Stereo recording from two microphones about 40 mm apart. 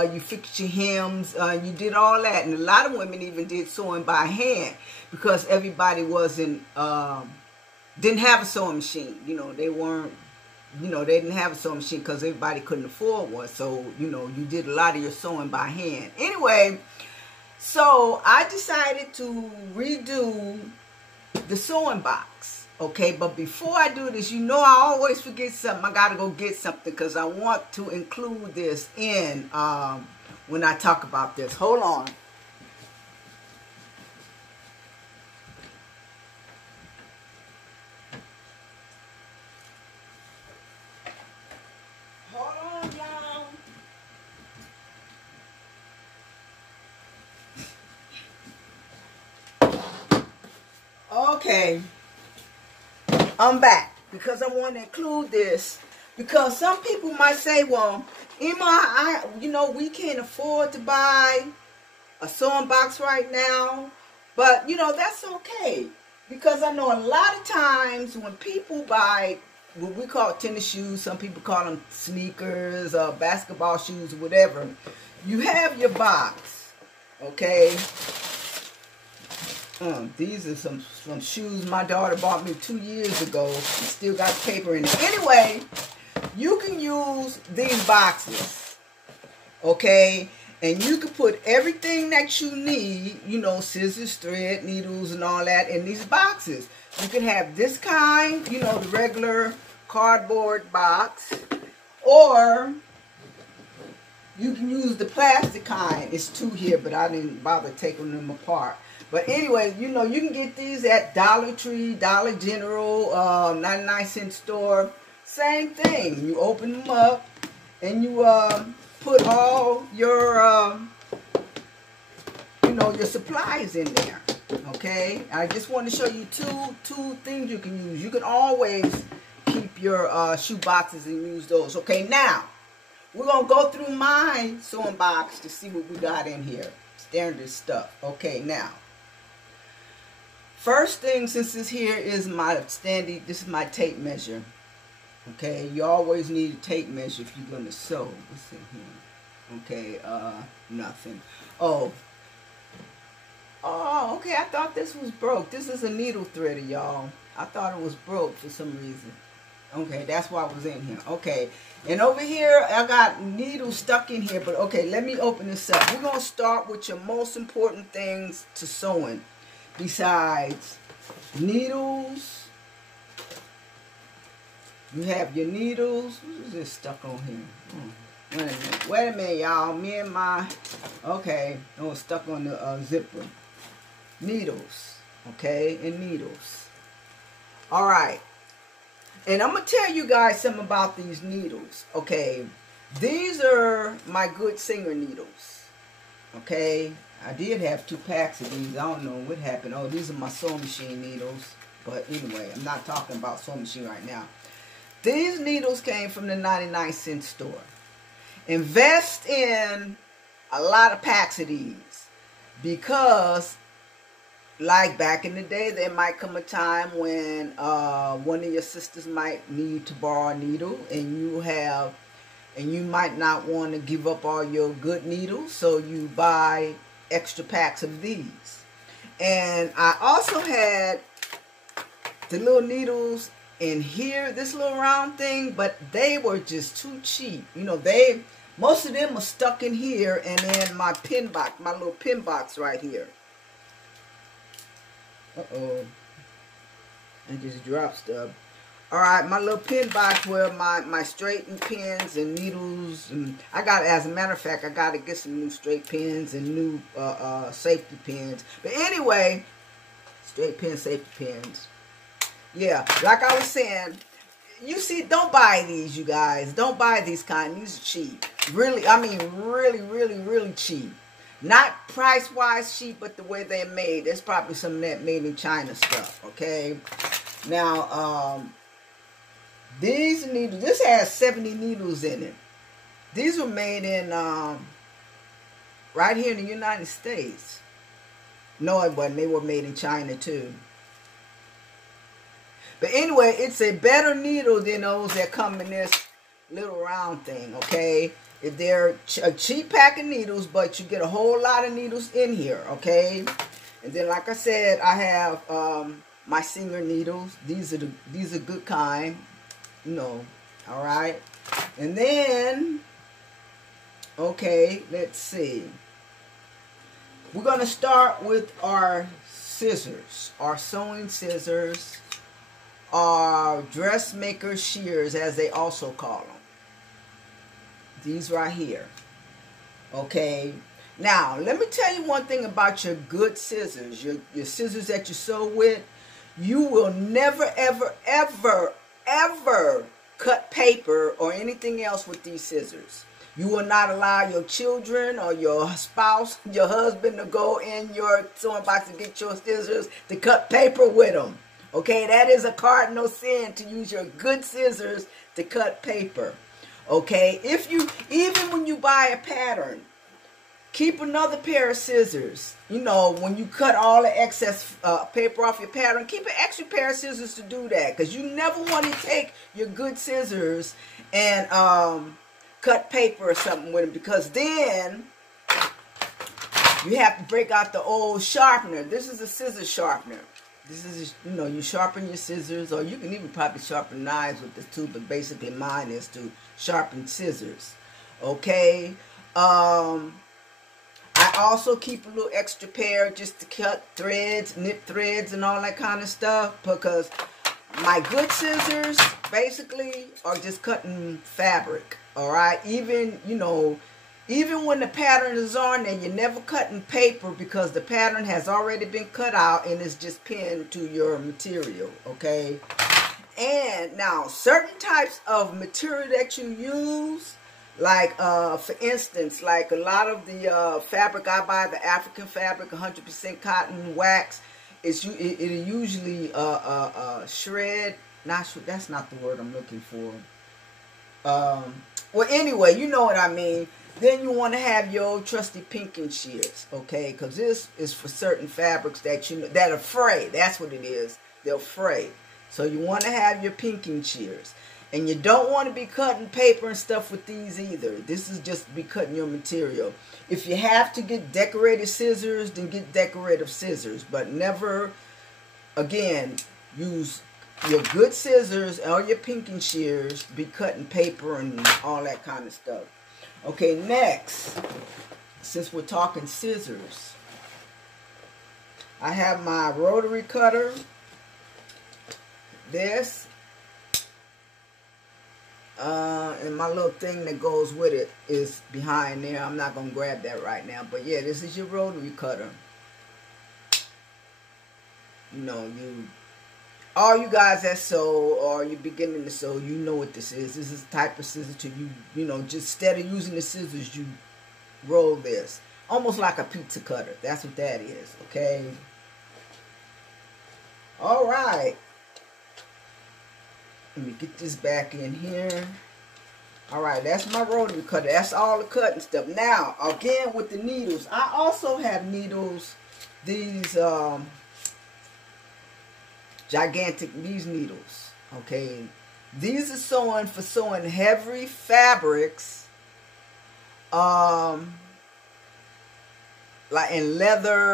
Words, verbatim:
you fixed your hems, uh, you did all that. And a lot of women even did sewing by hand because everybody wasn't, um, didn't have a sewing machine. You know, they weren't, you know, they didn't have a sewing machine because everybody couldn't afford one. So, you know, you did a lot of your sewing by hand. Anyway, so I decided to redo the sewing box. Okay, but before I do this, you know I always forget something. I got to go get something because I want to include this in um, when I talk about this. Hold on. Okay, I'm back because I want to include this because some people might say, well, Emma, I, you know, we can't afford to buy a sewing box right now, but, you know, that's okay because I know a lot of times when people buy what we call tennis shoes, some people call them sneakers, uh, basketball shoes, whatever, you have your box, okay? Um, these are some, some shoes my daughter bought me two years ago. Still got paper in it. Anyway, you can use these boxes, okay? And you can put everything that you need, you know, scissors, thread, needles, and all that in these boxes. You can have this kind, you know, the regular cardboard box, or you can use the plastic kind. It's two here, but I didn't bother taking them apart. But anyway, you know, you can get these at Dollar Tree, Dollar General, um, ninety-nine cent store. Same thing. You open them up and you uh, put all your, uh, you know, your supplies in there. Okay? I just want to show you two, two things you can use. You can always keep your uh, shoe boxes and use those. Okay, now, we're going to go through my sewing box to see what we got in here. Standard stuff. Okay, now. First thing, since this here is my standing, this is my tape measure. Okay, you always need a tape measure if you're going to sew. What's in here? Okay, uh, nothing. Oh. Oh, okay, I thought this was broke. This is a needle threader, y'all. I thought it was broke for some reason. Okay, that's why it was in here. Okay, and over here, I got needles stuck in here. But, okay, let me open this up. We're going to start with your most important things to sewing. Besides needles, you have your needles. What is this stuck on here? Oh, wait a minute. Wait a minute, y'all. Me and my... Okay. It was stuck on the uh, zipper. Needles. Okay? And needles. Alright. And I'm going to tell you guys something about these needles. Okay? These are my Good Singer needles. Okay? I did have two packs of these. I don't know what happened. Oh, these are my sewing machine needles. But anyway, I'm not talking about sewing machine right now. These needles came from the ninety-nine cent store. Invest in a lot of packs of these. Because, like back in the day, there might come a time when uh, one of your sisters might need to borrow a needle. And you have, and you might not want to give up all your good needles. So you buy extra packs of these. And I also had the little needles in here, this little round thing, but they were just too cheap. You know, they, most of them are stuck in here and in my pin box, my little pin box right here. Uh-oh. I just dropped stuff. Alright, my little pin box where my, my straightened pins and needles, and I got, as a matter of fact, I got to get some new straight pins and new uh, uh, safety pins. But anyway, straight pin, safety pins. Yeah, like I was saying, you see, don't buy these, you guys. Don't buy these kind. These are cheap. Really, I mean, really, really, really cheap. Not price-wise cheap, but the way they're made. There's probably some of that made in China stuff, okay? Now, um... These needles, this has seventy needles in it. These were made in, um, right here in the United States. No, it wasn't. They were made in China too. But anyway, it's a better needle than those that come in this little round thing, okay? They're ch a cheap pack of needles, but you get a whole lot of needles in here, okay? And then, like I said, I have um, my Singer needles. These are the these are good kind, you know. All right. And then, okay, let's see. We're gonna start with our scissors, our sewing scissors, our dressmaker shears, as they also call them. These right here. Okay. Now, let me tell you one thing about your good scissors, your, your scissors that you sew with. You will never, ever, ever, ever cut paper or anything else with these scissors. You will not allow your children or your spouse, your husband, to go in your sewing box and get your scissors to cut paper with them. Okay, that is a cardinal sin, to use your good scissors to cut paper. Okay, if you, even when you buy a pattern, keep another pair of scissors. You know, when you cut all the excess uh, paper off your pattern, keep an extra pair of scissors to do that. Because you never want to take your good scissors and um, cut paper or something with them. Because then you have to break out the old sharpener. This is a scissor sharpener. This is, you know, you sharpen your scissors, or you can even probably sharpen knives with this too, but basically mine is to sharpen scissors. Okay. Um, I also keep a little extra pair just to cut threads, knit threads, and all that kind of stuff, because my good scissors basically are just cutting fabric. All right. Even, you know, even when the pattern is on there, you're never cutting paper, because the pattern has already been cut out and it's just pinned to your material, okay? And now, certain types of material that you use, like, uh, for instance, like a lot of the uh, fabric I buy, the African fabric, one hundred percent cotton wax, it's, it, it usually uh, uh, uh, shred, not sure, that's not the word I'm looking for. Um, well, anyway, you know what I mean. Then you want to have your old trusty pinking shears, okay? Because this is for certain fabrics that you know, that are fray. That's what it is. They're fray. So you want to have your pinking shears. And you don't want to be cutting paper and stuff with these either. This is just to be cutting your material. If you have to get decorated scissors, then get decorative scissors. But never, again, use your good scissors or your pinking shears to be cutting paper and all that kind of stuff. Okay, next, since we're talking scissors, I have my rotary cutter. This, uh, and my little thing that goes with it is behind there. I'm not going to grab that right now, but yeah, this is your rotary cutter. You know, you, all you guys that sew, or you're beginning to sew, you know what this is. This is the type of scissor to you, you know, just instead of using the scissors, you roll this. Almost like a pizza cutter. That's what that is, okay? All right. Let me get this back in here. All right, that's my rotary cutter. That's all the cutting stuff. Now, again, with the needles, I also have needles, these, um... gigantic, these needles, okay? These are sewing for sewing heavy fabrics, um, like in leather,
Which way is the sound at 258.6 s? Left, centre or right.
Left.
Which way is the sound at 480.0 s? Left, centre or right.
Left.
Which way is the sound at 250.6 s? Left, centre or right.
Left.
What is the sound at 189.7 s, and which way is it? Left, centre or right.
Speech, left.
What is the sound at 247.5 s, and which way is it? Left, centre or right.
Speech, left.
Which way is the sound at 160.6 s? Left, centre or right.
Centre.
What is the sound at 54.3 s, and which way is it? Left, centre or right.
Speech, left.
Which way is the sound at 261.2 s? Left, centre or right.
Left.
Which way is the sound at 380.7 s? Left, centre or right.
Centre.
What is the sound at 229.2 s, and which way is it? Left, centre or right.
A man's voice, left.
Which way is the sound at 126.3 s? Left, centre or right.
Left.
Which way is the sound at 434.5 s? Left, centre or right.
Left.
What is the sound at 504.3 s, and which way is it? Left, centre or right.
Speech, left.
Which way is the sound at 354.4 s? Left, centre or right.
Centre.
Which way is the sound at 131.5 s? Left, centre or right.
Centre.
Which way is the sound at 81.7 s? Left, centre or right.
Left.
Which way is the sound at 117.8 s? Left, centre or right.
Left.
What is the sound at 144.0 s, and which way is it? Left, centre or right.
Speech, centre.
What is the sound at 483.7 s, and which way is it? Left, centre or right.
Finger snapping, left.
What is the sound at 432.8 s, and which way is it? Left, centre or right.
Speech, centre.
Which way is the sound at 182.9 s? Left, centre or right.
Right.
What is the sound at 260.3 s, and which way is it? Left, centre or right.
Speech, left.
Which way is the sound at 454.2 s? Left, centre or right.
Centre.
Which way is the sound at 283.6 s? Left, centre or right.
Centre.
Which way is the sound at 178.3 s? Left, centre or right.
Right.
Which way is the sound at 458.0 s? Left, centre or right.
Centre.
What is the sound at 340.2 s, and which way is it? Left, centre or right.
Speech, centre.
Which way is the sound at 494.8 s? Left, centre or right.
Centre.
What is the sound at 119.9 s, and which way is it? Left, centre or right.
Speech, centre.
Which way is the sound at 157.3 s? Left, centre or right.
Left.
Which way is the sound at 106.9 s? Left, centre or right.
Left.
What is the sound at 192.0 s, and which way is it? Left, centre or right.
Speech, left.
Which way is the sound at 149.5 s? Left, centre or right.
Centre.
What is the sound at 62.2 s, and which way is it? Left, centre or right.
Speech, left.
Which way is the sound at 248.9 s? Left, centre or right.
Centre.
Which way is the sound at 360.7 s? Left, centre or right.
Centre.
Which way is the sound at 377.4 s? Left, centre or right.
Left.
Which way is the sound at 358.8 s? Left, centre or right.
Left.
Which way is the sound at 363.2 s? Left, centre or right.
Centre.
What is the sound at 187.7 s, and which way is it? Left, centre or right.
Speech, left.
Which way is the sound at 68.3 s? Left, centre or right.
Left.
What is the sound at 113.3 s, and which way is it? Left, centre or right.
Speech, left.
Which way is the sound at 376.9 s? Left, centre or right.
Centre.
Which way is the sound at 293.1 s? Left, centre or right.
Centre.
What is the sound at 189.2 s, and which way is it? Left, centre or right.
Speech, left.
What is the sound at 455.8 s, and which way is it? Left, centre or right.
Speech, centre.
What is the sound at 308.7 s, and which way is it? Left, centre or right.
Speech, left.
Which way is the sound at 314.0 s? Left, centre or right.
Centre.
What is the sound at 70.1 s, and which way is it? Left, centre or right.
Speech, left.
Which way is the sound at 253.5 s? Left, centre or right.
Centre.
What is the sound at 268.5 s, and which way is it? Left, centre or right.
A woman's voice, centre.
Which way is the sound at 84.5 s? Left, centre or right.
Left.